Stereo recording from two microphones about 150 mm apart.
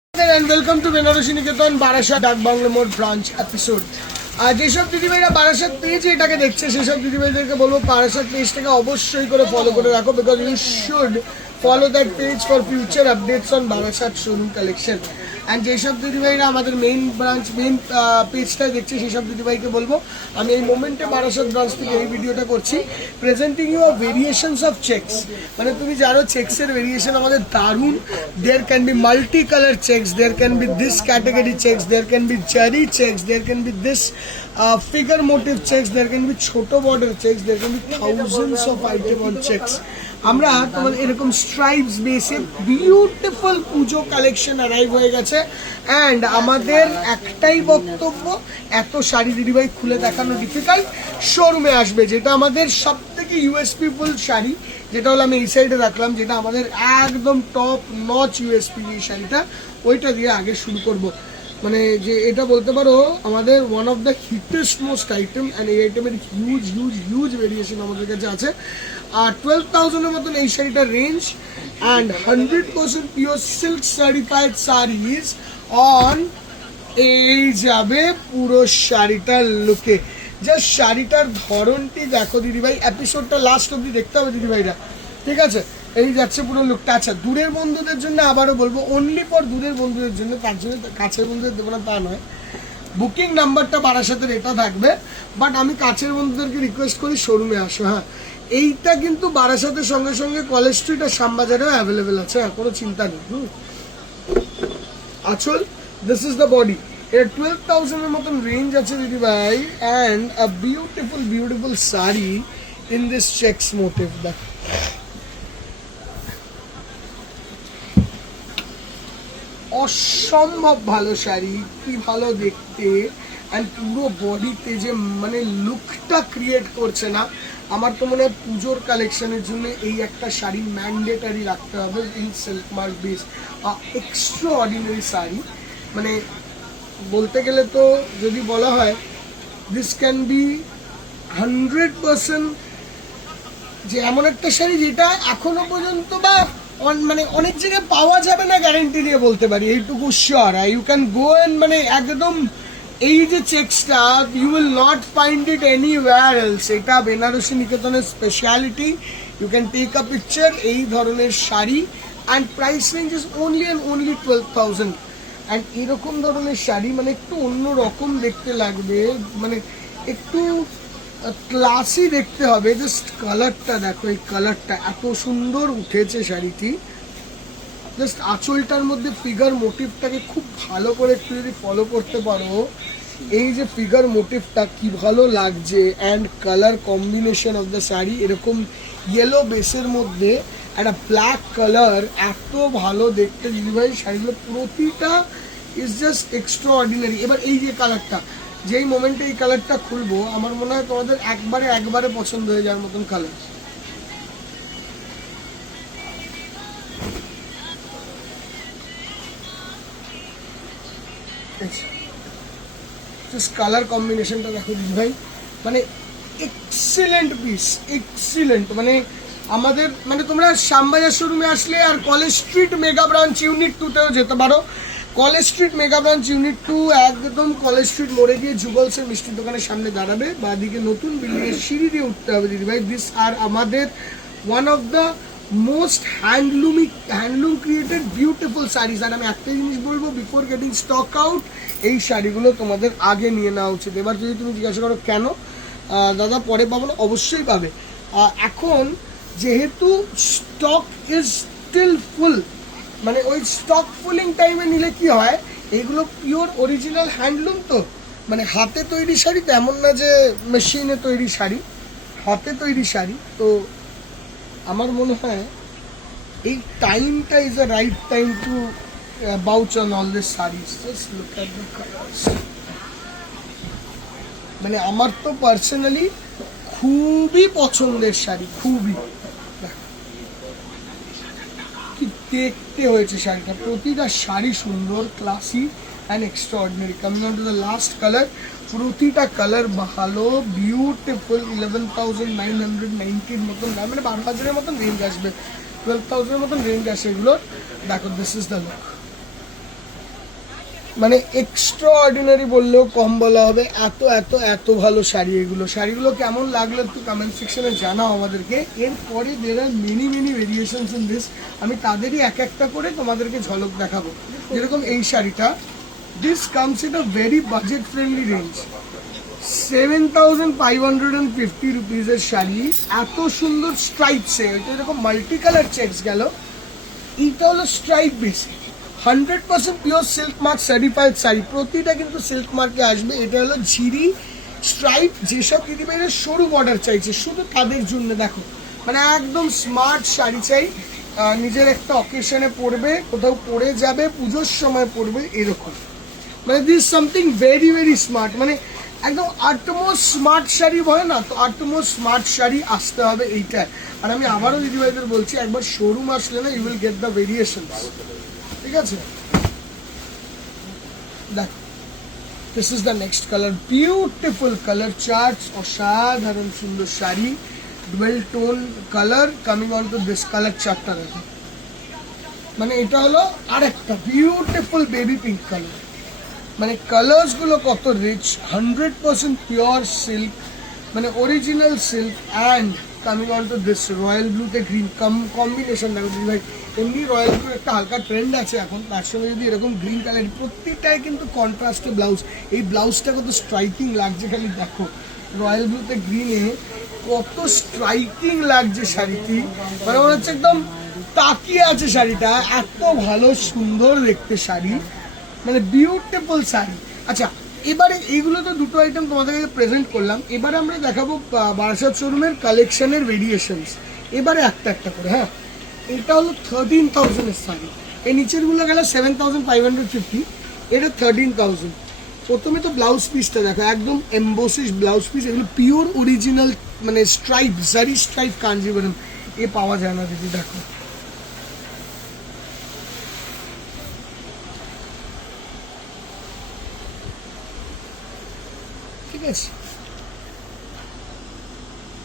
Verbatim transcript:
and welcome to Benarosi Niketan Barashat Dak Bangla Mode branch episode. যেসব দিদিভাইরা Barasat page এটাকে দেখছে সেসব দিদিভাইদেরকে বলবো বারাসাত পেজটাকে অবশ্যই করে ফলো করে রাখো because you should follow that page for future updates on Barasat showroom collection. And যেসব দিদিভাইরা আমাদের মেইন ব্রাঞ্চ মেইন পেজটাই দেখছে সেসব দিদিভাইকে বলবো আমি এই মোমেন্টে বারাসাত ব্রাঞ্চ থেকে এই ভিডিওটা করছি presenting you of variations of checks. মানে তুমি জানো চেকসের ভেরিয়েশন আমাদের দারুণ। There can be multi colour checks, there can be this category checks, there can be জারি checks, there can be this Uh, figure motive checks, there can be choto border checks, there can be thousands of item on checks. আমরা তোমাদের এরকম stripes বেসে beautiful পুজো collection arrive হয়ে গেছে। And আমাদের একটাই বক্তব্য, এত শাড়ি দিদিভাই খুলে দেখানো ডিফিকাল্ট, শোরুমে আসবে। যেটা আমাদের সব থেকে ইউএসপি ফুল শাড়ি, যেটা হলো আমি এই সাইডে রাখলাম, যেটা আমাদের একদম টপ নচ ইউএসপি এই শাড়িটা, ওইটা দিয়ে আগে শুরু করবো। মানে যে এটা বলতে পারো আমাদের one of the হিটেস্ট most item and এই আইটেমের হিউজ হিউজ হিউজ ভেরিয়েশন আমাদের কাছে আছে। আর টুয়েলভ থাউজেন্ডের মতন এই শাড়িটার range and hundred percent pure silk certified saris on এই যাবে পুরো শাড়িটার লুকে। জাস্ট শাড়িটার ধরনটি দেখো দিদিভাই, এপিসোডটা লাস্ট অব্দি দেখতে হবে দিদিভাইরা, ঠিক আছে? এই যাচ্ছে পুরো লুকটা। আচ্ছা, দূরের বন্ধুদের জন্য আবারও বলবো, অনলি ফর দূরের বন্ধুদের জন্য, তার জন্য কাছের বন্ধুদের দেবো না তা নয়। বুকিং নাম্বারটা বারাসাতের এটা থাকবে, বাট আমি কাছের বন্ধুদেরকে রিকোয়েস্ট করি শোরুমে আসো। হ্যাঁ, এইটা কিন্তু বারাসাতের সঙ্গে সঙ্গে কলেজ স্ট্রিট আর শ্যামবাজারেও অ্যাভেলেবেল আছে, হ্যাঁ, কোনো চিন্তা নেই। হুম, আচল, দিস ইজ দ্য বডি। এটা টুয়েলভ থাউজেন্ডের মতন রেঞ্জ আছে দিদিভাই, and a beautiful beautiful sari in this checks motive. দেখ অসম্ভব ভালো শাড়ি, কি ভালো দেখতে, অ্যান্ড পুরো বডিতে যে মানে লুকটা ক্রিয়েট করছে না, আমার তো মনে হয় পুজোর কালেকশনের জন্য এই একটা শাড়ি ম্যান্ডেটারি রাখতে হবে in silk mark base. Extra ordinary sari, মানে বলতে গেলে তো যদি বলা হয় this can be hundred percent যে এমন একটা শাড়ি যেটা এখনো পর্যন্ত বা মানে অনেক জায়গায় পাওয়া যাবে না, গ্যারেন্টি দিয়ে বলতে পারি, এইটুকু sure. You can go and মানে একদম এই যে চেকসটা you will not find it anywhere else. এটা Banarasi নিকেতনের speciality. You can take a picture এই ধরনের sari, and price range is only and only twelve thousand. And এরকম ধরনের শাড়ি মানে একটু অন্য রকম দেখতে লাগবে, মানে একটু ক্লাসি দেখতে হবে। জাস্ট কালারটা দেখো, এই কালারটা এত সুন্দর উঠেছে শাড়িটি। জাস্ট আঁচলটার মধ্যে ফিগার মোটিভটাকে খুব ভালো করে একটু যদি ফলো করতে পারো, এই যে ফিগার মোটিভটা কি ভালো লাগছে, and colour combination of the sari এরকম ইয়েলো বেসের মধ্যে একটা ব্ল্যাক কালার, এত ভালো দেখতে দিদিভাই শাড়িগুলো প্রতিটা ইজ জাস্ট এক্সট্রা অর্ডিনারি। এবার এই যে কালারটা, যেই মোমেন্টে এই কালারটা খুলবো আমার মনে হয় তোমাদের একবারে একবারে পছন্দ হয়ে যাওয়ার মতন কালার। কালার কম্বিনেশনটা দেখো দিদি ভাই, মানে এক্সিলেন্ট পিস, এক্সিলেন্ট। মানে আমাদের মানে তোমরা শ্যামবাজার শোরুমে আসলে আর college street mega branch unit টুতেও যেতে পারো। College street mega branch unit two একদম কলেজ স্ট্রিট মোড়ে গিয়ে জুগলসের মিষ্টির দোকানের সামনে দাঁড়াবে, বা দিকে নতুন বিল্ডিংয়ের সিঁড়ি দিয়ে উঠতে হবে দিদিভাই। দিস আর আমাদের one of the most হ্যান্ডলুমিক handloom created beautiful saris. আর আমি একটা জিনিস বলবো, বিফোর গেটিং স্টক আউট এই শাড়িগুলো তোমাদের আগে নিয়ে নেওয়া উচিত। এবার যদি তুমি জিজ্ঞাসা করো কেন দাদা পরে পাবো না, অবশ্যই পাবে। এখন যেহেতু স্টক ইজ স্টিল ফুল, মানে ওই স্টক ফুলিং টাইমে নিলে কি হয়, এগুলো পিওর অরিজিনাল হ্যান্ডলুম, তো মানে হাতে তৈরি শাড়ি, তো এমন না যে মেশিনে তৈরি শাড়ি, হাতে তৈরি শাড়ি। তো আমার মনে হয় এই টাইমটা is a right time to বাউচ on all this saris. Just look at the colours. মানে আমার তো পার্সোনালি খুবই পছন্দের শাড়ি, খুবই। কি দেখতে হয়েছে শাড়িটা, প্রতিটা শাড়ি সুন্দর, classy and extraordinary. Coming on to the last colour, প্রতিটা কালার ভালো, beautiful. Eleven thousand nine hundred নাইনটির মতন, মানে বারো হাজারের মতন রেঞ্জ আসবে, টুয়েলভ থাউজেন্ডের মতন রেঞ্জ আসে এগুলো। দেখো, দিস ইজ দ্য লুক। মানে এক্সট্রাঅর্ডিনারি বললেও কম বলা হবে, এত এত এত ভালো শাড়ি এগুলো। শাড়িগুলো কেমন লাগলো একটু কমেন্ট সেকশনে জানাও আমাদেরকে। এরপরে দের are many many variations in this, আমি তাদেরই এক একটা করে তোমাদেরকে ঝলক দেখাবো। যেরকম এই শাড়িটা, this comes in a very budget friendly range, seven thousand five hundred and fifty রুপিজের sari, এত সুন্দর স্ট্রাইপসে। এটা এরকম মাল্টি কালার চেকস গেল, এইটা হলো স্ট্রাইপ বেসে, hundred percent pure silk mark certified sari, প্রতিটা কিন্তু সিল্ক মার্কে আসবে। এটা হলো ঝিরি স্ট্রাইপ, যেসব দিদিভাইরা সরু বর্ডার চাইছে শুধু তাদের জন্য। দেখো, মানে একদম স্মার্ট শাড়ি চাই, নিজের একটা অকেশনে পরবে, কোথাও পরে যাবে, পুজোর সময় পরবে, এরকম। মানে this something very very smart, মানে একদম আটমোস্ট স্মার্ট শাড়ি হয় না, তো আটমোস্ট স্মার্ট শাড়ি আসতে হবে এইটা। আর আমি আবারও দিদিভাইদের বলছি, একবার শোরুম আসলে না, you will get the variations, ঠিক আছে? দেখো, this is the next colour, beautiful colour charts, অসাধারণ সুন্দর sari, dual tone colour. Coming on to this colour চার্টটা দেখো, মানে এটা হলো আর একটা বিউটিফুল বেবি পিঙ্ক কালার। মানে কালার্স গুলো কত rich, hundred percent pure silk, মানে original silk. And coming on to this royal ব্লুতে green combination দেখো দিদি ভাই। এমনি রয়্যাল ব্লু একটা হালকা ট্রেন্ড আছে এখন, তার সঙ্গে যদি এরকম গ্রিন কালার, প্রত্যেকটাই কিন্তু কন্ট্রাস্টে ব্লাউজ। এই ব্লাউজটা কত স্ট্রাইকিং লাগছে, খালি দেখো রয়্যাল ব্লুতে গ্রিনে কত স্ট্রাইকিং লাগছে শাড়িটি, মানে মনে হচ্ছে একদম তাকিয়ে আছে শাড়িটা, এত ভালো সুন্দর দেখতে শাড়ি, মানে বিউটিফুল শাড়ি। আচ্ছা, এবারে এইগুলো তো দুটো আইটেম তোমাদের কাছে প্রেজেন্ট করলাম, এবারে আমরা দেখাবো বারাসাত শোরুমের কালেকশনের ভেরিয়েশনস, এবারে একটা একটা করে। হ্যাঁ, এটা হলো থার্টিন থাউজেন্ডের শাড়ি, এই নিচেরগুলো গেল seven thousand five hundred fifty, এটা থার্টিন থাউজেন্ড। প্রথমে তো ব্লাউজ পিসটা দেখো, একদম এমবোসিস ব্লাউজ পিস, এগুলো পিওর অরিজিনাল মানে স্ট্রাইপ, জারি স্ট্রাইপ কাঞ্জিবরম, এ পাওয়া যায় না দিদি। দেখো, ঠিক আছে?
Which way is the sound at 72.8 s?
40° left (ahead or behind).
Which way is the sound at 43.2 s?
45° left (ahead or behind).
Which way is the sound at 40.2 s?
40° left (ahead or behind).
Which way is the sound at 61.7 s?
30° left (ahead or behind).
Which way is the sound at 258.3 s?
85° left.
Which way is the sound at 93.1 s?
35° left (ahead or behind).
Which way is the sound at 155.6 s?
25° left (ahead or behind).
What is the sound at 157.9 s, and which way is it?
Speech, 45° left (ahead or behind).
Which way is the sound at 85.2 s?
35° left (ahead or behind).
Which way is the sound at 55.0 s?
30° left (ahead or behind).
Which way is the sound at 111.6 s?
55° left (ahead or behind).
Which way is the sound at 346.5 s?
30° left (ahead or behind).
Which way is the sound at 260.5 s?
35° left (ahead or behind).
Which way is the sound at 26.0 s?
60° left (ahead or behind).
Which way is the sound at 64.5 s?
35° left (ahead or behind).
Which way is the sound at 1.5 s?
35° left (ahead or behind).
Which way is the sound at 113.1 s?
60° left (ahead or behind).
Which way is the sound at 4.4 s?
35° left (ahead or behind).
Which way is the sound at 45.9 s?
20° left (ahead or behind).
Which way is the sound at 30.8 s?
80° left.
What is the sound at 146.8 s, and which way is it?
Speech, 40° left (ahead or behind).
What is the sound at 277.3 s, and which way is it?
Speech, 45° left (ahead or behind).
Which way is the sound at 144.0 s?
30° left (ahead or behind).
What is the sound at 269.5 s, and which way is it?
Speech, 35° left (ahead or behind).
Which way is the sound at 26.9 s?
75° left (ahead or behind).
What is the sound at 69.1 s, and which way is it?
A woman's voice, 30° left (ahead or behind).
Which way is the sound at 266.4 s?
60° left (ahead or behind).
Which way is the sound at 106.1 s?
25° left (ahead or behind).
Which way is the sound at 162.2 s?
25° left (ahead or behind).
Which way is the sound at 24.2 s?
35° left (ahead or behind).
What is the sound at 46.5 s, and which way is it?
A man's voice, 20° left (ahead or behind).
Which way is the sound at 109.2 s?
25° left (ahead or behind).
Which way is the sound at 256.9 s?
60° left (ahead or behind).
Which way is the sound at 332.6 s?
45° left (ahead or behind).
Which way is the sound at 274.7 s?
50° left (ahead or behind).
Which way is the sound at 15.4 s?
30° left (ahead or behind).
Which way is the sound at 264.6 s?
35° left (ahead or behind).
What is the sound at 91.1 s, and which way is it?
Speech, 55° left (ahead or behind).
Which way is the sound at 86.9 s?
50° left (ahead or behind).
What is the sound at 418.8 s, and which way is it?
Speech, 50° left (ahead or behind).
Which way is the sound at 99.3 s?
25° left (ahead or behind).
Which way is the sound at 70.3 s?
30° left (ahead or behind).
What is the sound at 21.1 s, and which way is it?
A man's voice, 35° left (ahead or behind).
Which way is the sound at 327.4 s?
35° left (ahead or behind).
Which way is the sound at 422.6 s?
55° left (ahead or behind).